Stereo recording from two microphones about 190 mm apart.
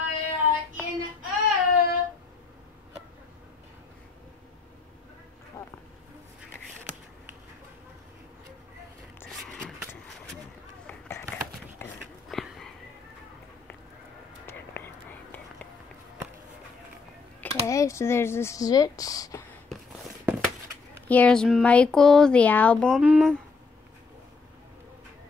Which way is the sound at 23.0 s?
5° right (ahead or behind).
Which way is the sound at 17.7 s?
15° left (ahead or behind).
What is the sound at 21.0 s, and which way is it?
Speech, 10° left (ahead or behind).